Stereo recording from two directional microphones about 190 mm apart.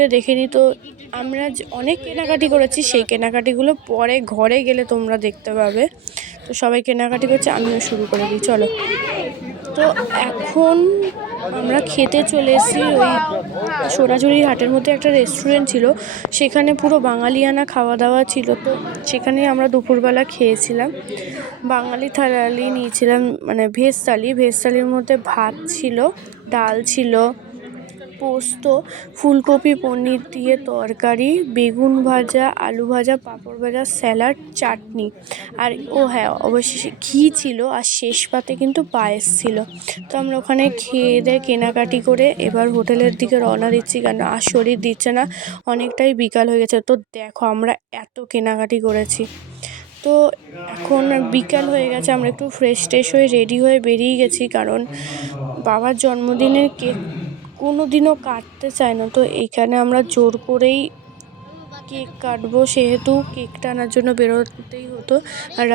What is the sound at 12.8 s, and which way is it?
Speech, 5° left (ahead or behind).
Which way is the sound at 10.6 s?
30° right (ahead or behind).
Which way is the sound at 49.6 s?
40° right (ahead or behind).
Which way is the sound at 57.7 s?
35° right (ahead or behind).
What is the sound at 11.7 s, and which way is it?
Speech, 40° right (ahead or behind).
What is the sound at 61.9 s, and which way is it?
Speech, 35° right (ahead or behind).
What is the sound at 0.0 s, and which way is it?
A woman's voice, 40° right (ahead or behind).